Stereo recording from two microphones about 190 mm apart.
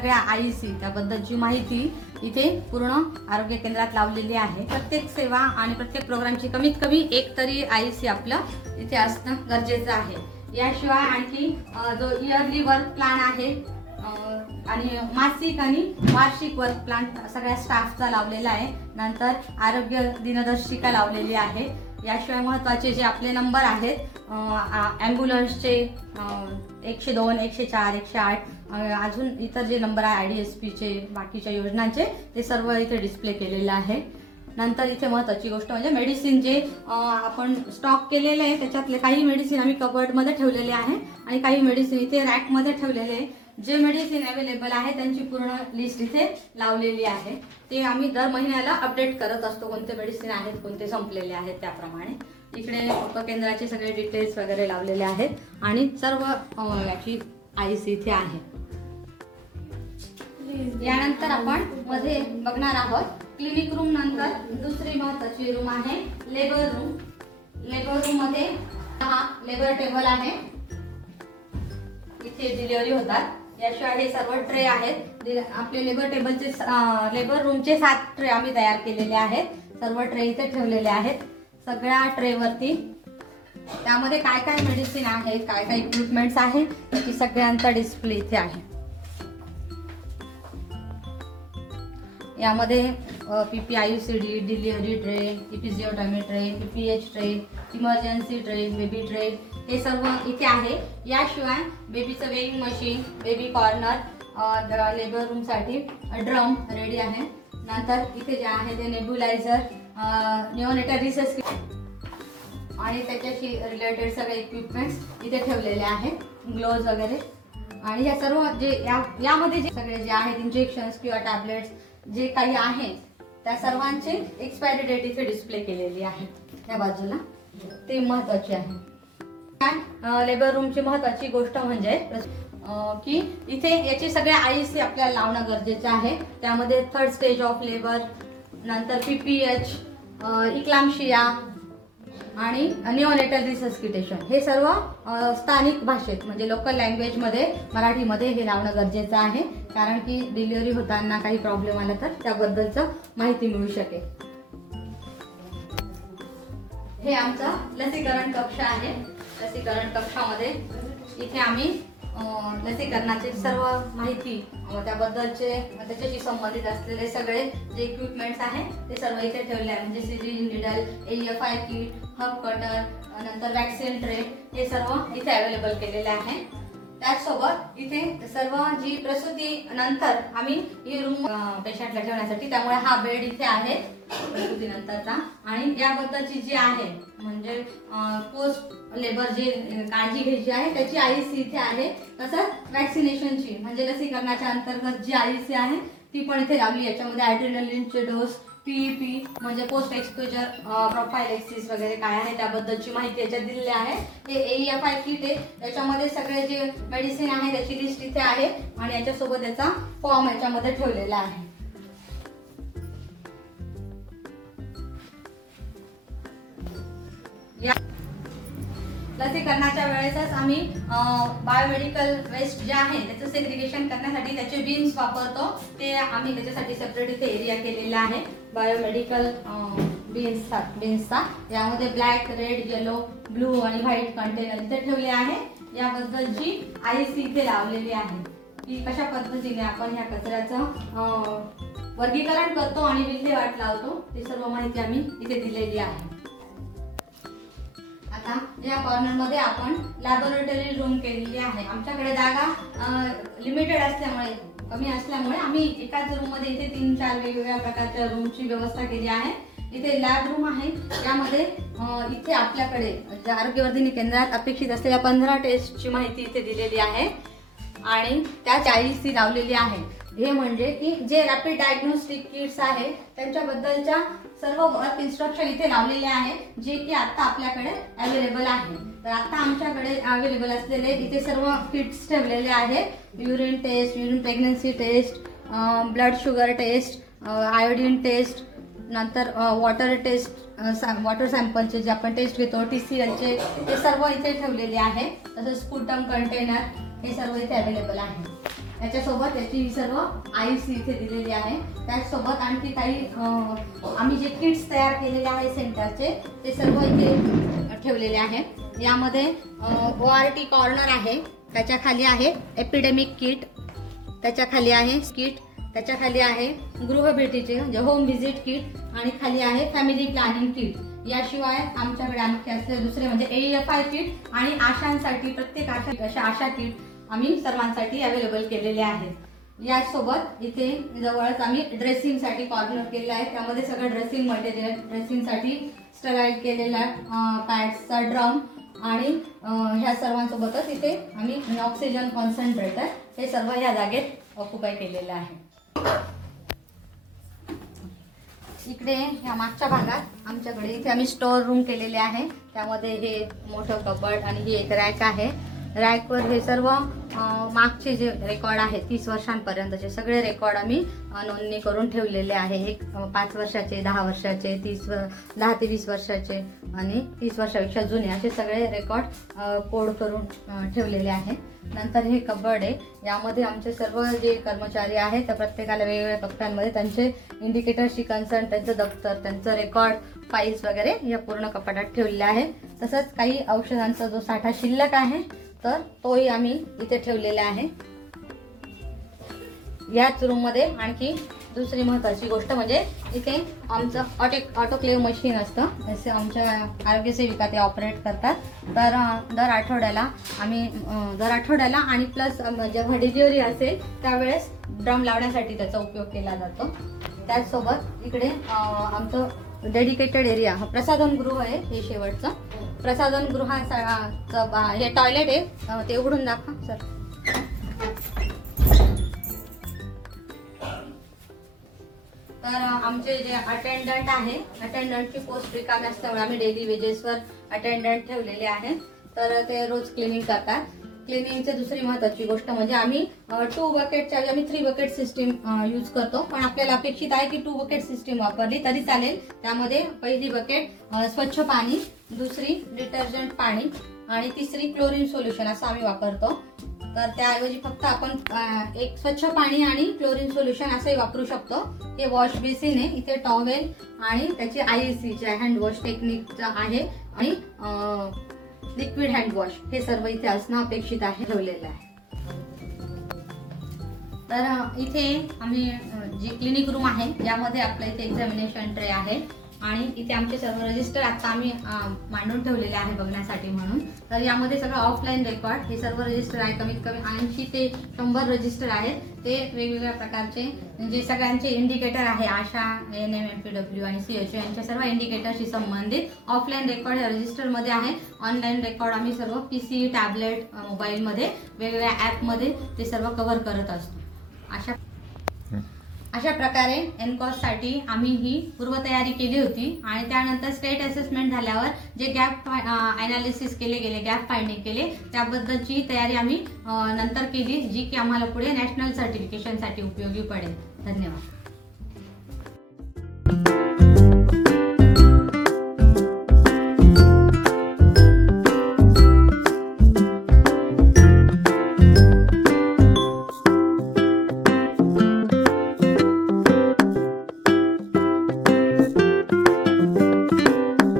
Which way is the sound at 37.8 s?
25° right (ahead or behind).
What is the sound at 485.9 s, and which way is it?
A woman's voice, 5° left (ahead or behind).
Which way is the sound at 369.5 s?
15° left (ahead or behind).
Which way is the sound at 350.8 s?
Centre (ahead or behind).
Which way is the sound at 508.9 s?
Centre (ahead or behind).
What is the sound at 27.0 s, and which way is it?
A woman's voice, 10° right (ahead or behind).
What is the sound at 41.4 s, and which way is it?
A woman's voice, 20° right (ahead or behind).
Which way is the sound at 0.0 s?
15° right (ahead or behind).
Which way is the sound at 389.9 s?
5° left (ahead or behind).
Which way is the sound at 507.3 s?
5° left (ahead or behind).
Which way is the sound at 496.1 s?
5° left (ahead or behind).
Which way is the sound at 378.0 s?
Centre (ahead or behind).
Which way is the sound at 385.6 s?
Centre (ahead or behind).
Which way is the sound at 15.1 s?
10° right (ahead or behind).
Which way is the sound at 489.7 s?
5° left (ahead or behind).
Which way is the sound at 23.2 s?
15° right (ahead or behind).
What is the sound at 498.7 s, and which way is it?
A woman's voice, centre (ahead or behind).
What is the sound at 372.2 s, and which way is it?
Speech, centre (ahead or behind).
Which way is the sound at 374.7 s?
5° right (ahead or behind).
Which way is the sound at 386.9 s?
30° left (ahead or behind).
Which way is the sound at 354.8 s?
5° right (ahead or behind).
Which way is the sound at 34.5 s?
15° right (ahead or behind).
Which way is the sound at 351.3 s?
10° right (ahead or behind).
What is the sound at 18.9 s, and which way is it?
Speech, 15° right (ahead or behind).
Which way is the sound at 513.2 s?
Centre (ahead or behind).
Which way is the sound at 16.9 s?
10° right (ahead or behind).